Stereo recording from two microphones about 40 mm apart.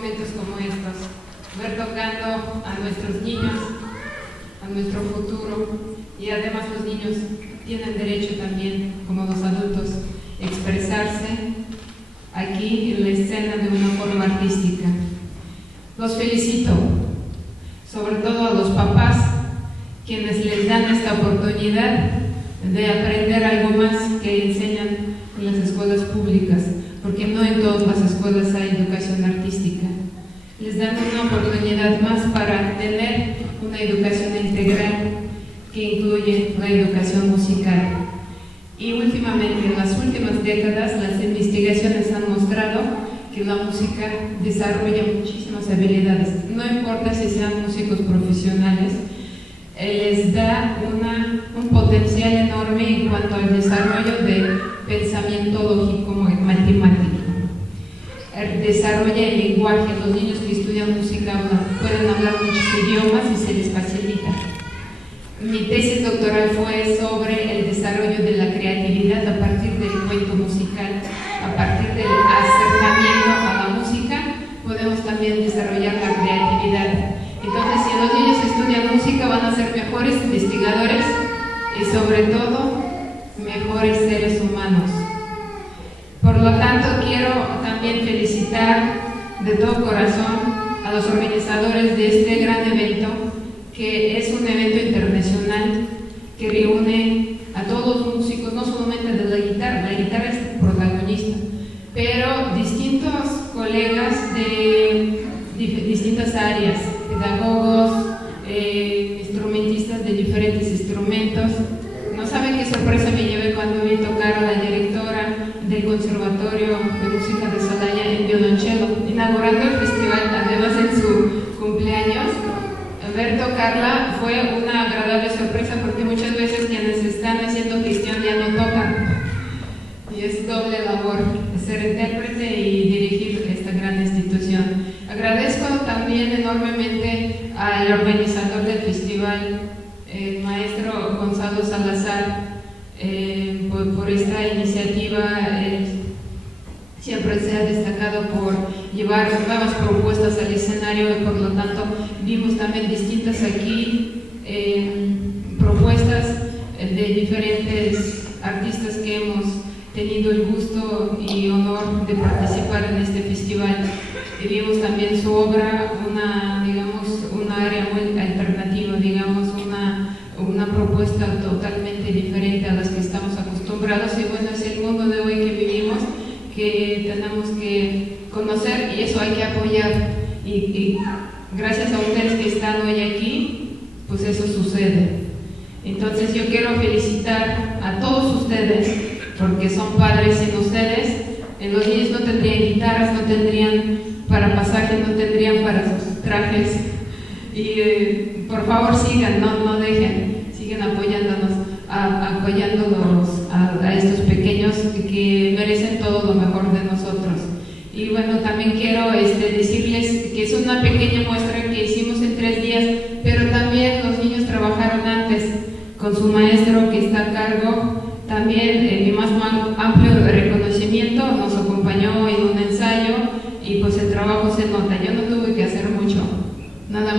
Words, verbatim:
Momentos como estos, ver tocando a nuestros niños, a nuestro futuro, y además los niños tienen derecho también, como los adultos, a expresarse aquí en la escena de una forma artística. Los felicito, sobre todo a los papás, quienes les dan esta oportunidad de aprender algo más que enseñan en las escuelas públicas, porque no en todas las escuelas hay educación artística. Les dan una oportunidad más para tener una educación integral que incluye la educación musical. Y últimamente, en las últimas décadas, las investigaciones han mostrado que la música desarrolla muchísimas habilidades. No importa si sean músicos profesionales, les da una, un potencial enorme en cuanto al desarrollo de pensamiento lógico matemático. Desarrolla el lenguaje. Los niños que estudian música pueden hablar muchos idiomas y se les facilita. Mi tesis doctoral fue sobre el desarrollo de la creatividad a partir del cuento musical. A partir del acercamiento a la música podemos también desarrollar la creatividad. Entonces, si los niños estudian música, van a ser mejores investigadores y sobre todo mejores seres humanos. Por lo tanto, quiero también felicitar de todo corazón a los organizadores de este gran evento, que es un evento internacional que reúne a todos los músicos, no solamente de la guitarra, la guitarra es el protagonista, pero distintos colegas de distintas áreas, pedagogos, eh, instrumentistas de diferentes instrumentos. No saben qué sorpresa me llevé cuando vi tocar a la directora del Conservatorio de Música de Celaya en violonchelo, inaugurando el festival, además en su cumpleaños. Ver tocarla fue una agradable sorpresa, porque muchas veces quienes están haciendo gestión ya no tocan, y es doble labor ser intérprete y dirigir esta gran institución. Agradezco también enormemente al organizador del festival, el maestro Gonzalo Salazar, eh, por, por esta iniciativa. Él siempre se ha destacado por llevar nuevas propuestas al escenario, y por lo tanto vimos también distintas aquí eh, propuestas de diferentes artistas que hemos tenido el gusto y honor de participar en este festival. Y vimos también su obra, una, digamos, una área muy alternativa, digamos, una, una propuesta totalmente diferente a las que estamos acostumbrados. Y bueno, es el mundo de hoy que vivimos, que tenemos que conocer, y eso hay que apoyar. Y, y gracias a ustedes que están hoy aquí, pues eso sucede. Entonces yo quiero felicitar a todos ustedes, porque son padres. Sin ustedes, los niños no tendrían guitarras, no tendrían para pasaje, no tendrían para sus trajes. Y eh, por favor sigan, no, no dejen, sigan apoyándonos, a, apoyándonos a, a estos pequeños que merecen todo lo mejor de nosotros. Y bueno, también quiero este, decirles que es una pequeña muestra que hicimos en tres días, pero también los niños trabajaron antes con su maestro que está a cargo. También eh, mi más amplio reconocimiento, nos acompañó en un ensayo, y pues el trabajo se nota. Yo no tuve que hacer mucho, nada más.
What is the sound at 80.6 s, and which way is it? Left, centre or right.
Music, centre.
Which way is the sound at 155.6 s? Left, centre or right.
Centre.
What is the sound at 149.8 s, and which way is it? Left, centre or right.
A man's voice, centre.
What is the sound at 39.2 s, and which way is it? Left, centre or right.
A woman's voice, centre.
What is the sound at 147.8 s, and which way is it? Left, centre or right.
A man's voice, centre.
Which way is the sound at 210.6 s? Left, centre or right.
Centre.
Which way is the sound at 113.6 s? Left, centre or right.
Centre.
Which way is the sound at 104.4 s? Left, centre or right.
Centre.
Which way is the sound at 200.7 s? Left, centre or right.
Centre.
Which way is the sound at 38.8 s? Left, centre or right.
Centre.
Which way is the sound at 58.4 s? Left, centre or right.
Centre.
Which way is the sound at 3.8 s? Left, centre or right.
Centre.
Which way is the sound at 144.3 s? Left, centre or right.
Centre.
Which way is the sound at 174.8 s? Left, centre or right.
Centre.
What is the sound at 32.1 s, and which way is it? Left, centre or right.
A woman's voice, centre.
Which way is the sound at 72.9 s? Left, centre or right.
Centre.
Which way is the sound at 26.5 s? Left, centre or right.
Centre.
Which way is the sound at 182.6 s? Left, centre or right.
Centre.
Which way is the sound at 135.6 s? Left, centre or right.
Centre.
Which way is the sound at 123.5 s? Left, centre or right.
Centre.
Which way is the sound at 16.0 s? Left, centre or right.
Centre.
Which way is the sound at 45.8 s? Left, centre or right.
Centre.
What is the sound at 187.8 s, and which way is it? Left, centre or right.
A woman's voice, centre.